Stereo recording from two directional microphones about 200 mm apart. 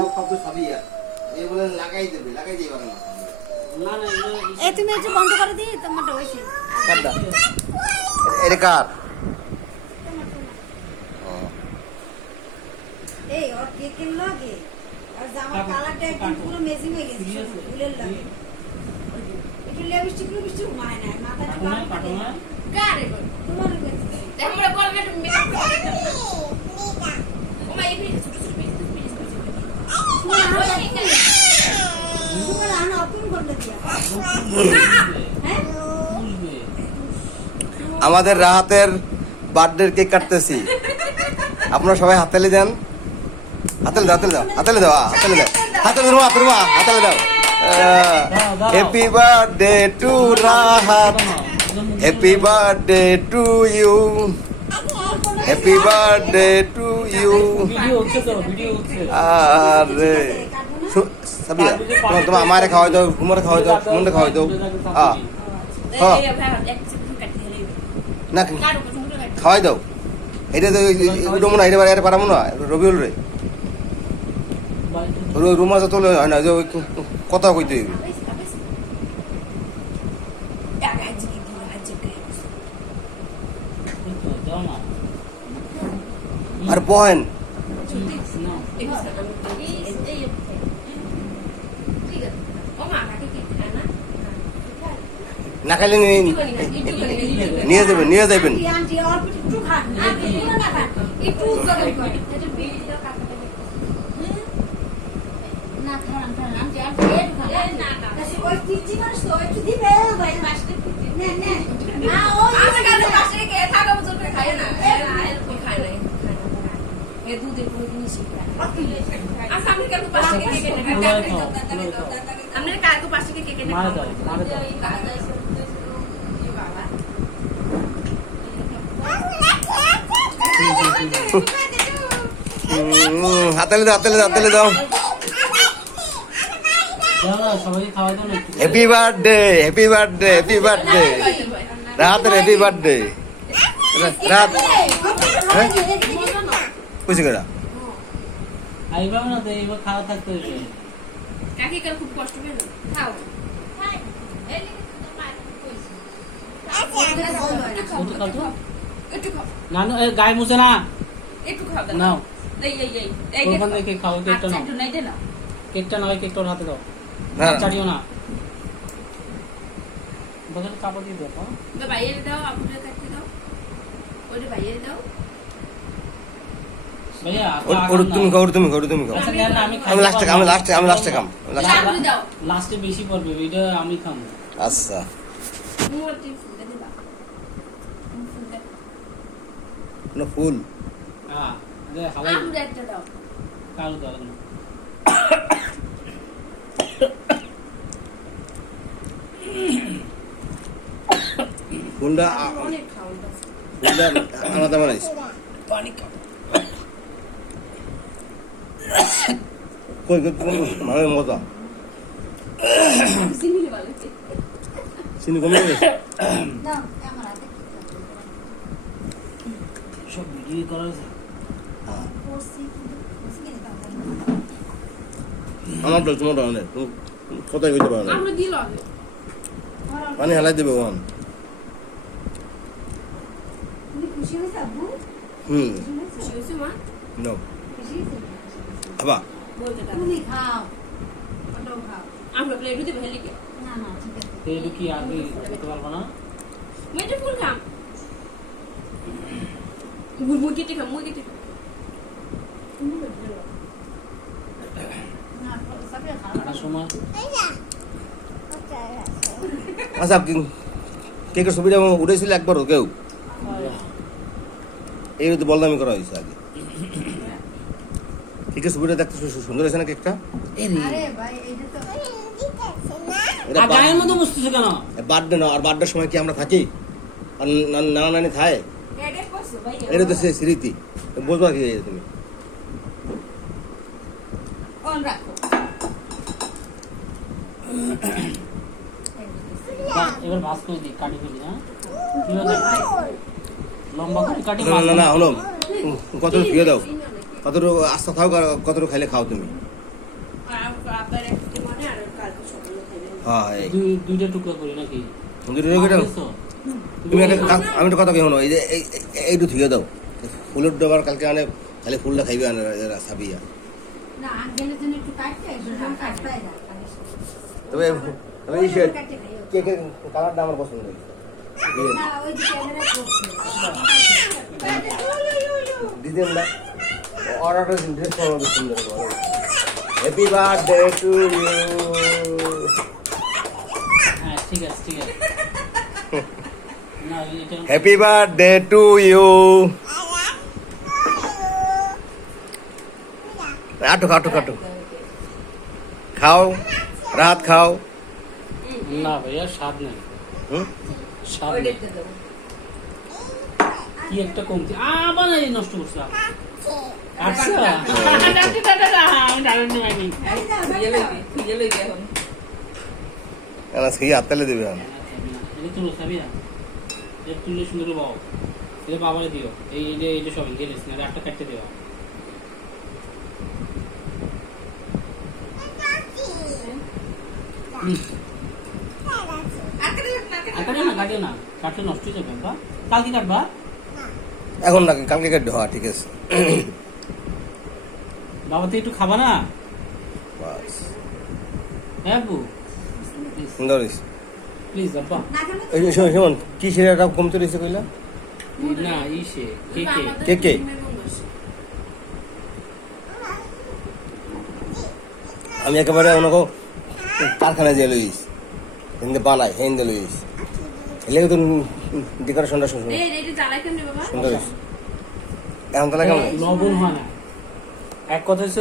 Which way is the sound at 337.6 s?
10° left (ahead or behind).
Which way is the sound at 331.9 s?
30° left (ahead or behind).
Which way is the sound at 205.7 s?
40° left (ahead or behind).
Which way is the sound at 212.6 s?
40° left (ahead or behind).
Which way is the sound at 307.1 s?
55° left (ahead or behind).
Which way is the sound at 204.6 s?
45° left (ahead or behind).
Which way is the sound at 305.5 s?
55° left (ahead or behind).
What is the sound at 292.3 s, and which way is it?
Speech, 20° left (ahead or behind).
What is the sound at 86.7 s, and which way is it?
A man's voice, 10° left (ahead or behind).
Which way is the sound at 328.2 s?
30° left (ahead or behind).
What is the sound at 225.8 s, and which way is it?
A man's voice, 45° left (ahead or behind).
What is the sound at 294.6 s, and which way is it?
A man's voice, 50° left (ahead or behind).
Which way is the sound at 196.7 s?
35° left (ahead or behind).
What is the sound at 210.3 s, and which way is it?
A man's voice, 30° left (ahead or behind).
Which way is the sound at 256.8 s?
30° left (ahead or behind).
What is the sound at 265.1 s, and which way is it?
A man's voice, 45° left (ahead or behind).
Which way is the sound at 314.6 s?
45° left (ahead or behind).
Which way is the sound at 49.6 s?
5° right (ahead or behind).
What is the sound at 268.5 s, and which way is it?
A man's voice, 45° left (ahead or behind).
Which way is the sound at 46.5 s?
Centre (ahead or behind).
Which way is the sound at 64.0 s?
Centre (ahead or behind).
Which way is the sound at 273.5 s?
40° left (ahead or behind).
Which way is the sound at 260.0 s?
45° left (ahead or behind).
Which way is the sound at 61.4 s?
Centre (ahead or behind).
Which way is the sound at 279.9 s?
45° left (ahead or behind).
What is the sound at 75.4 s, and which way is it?
A man's voice, 10° left (ahead or behind).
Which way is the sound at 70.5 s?
Centre (ahead or behind).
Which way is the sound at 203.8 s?
30° left (ahead or behind).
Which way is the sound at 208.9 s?
30° left (ahead or behind).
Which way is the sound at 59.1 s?
5° right (ahead or behind).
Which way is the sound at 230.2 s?
45° left (ahead or behind).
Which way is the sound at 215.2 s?
45° left (ahead or behind).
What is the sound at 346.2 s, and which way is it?
Speech, 10° left (ahead or behind).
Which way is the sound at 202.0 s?
45° left (ahead or behind).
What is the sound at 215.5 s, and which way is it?
A man's voice, 35° left (ahead or behind).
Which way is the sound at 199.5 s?
25° left (ahead or behind).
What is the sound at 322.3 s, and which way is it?
Speech, 30° left (ahead or behind).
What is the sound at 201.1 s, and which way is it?
Cough, 25° left (ahead or behind).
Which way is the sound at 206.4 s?
30° left (ahead or behind).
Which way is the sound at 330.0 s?
10° left (ahead or behind).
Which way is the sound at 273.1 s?
20° left (ahead or behind).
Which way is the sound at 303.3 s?
55° left (ahead or behind).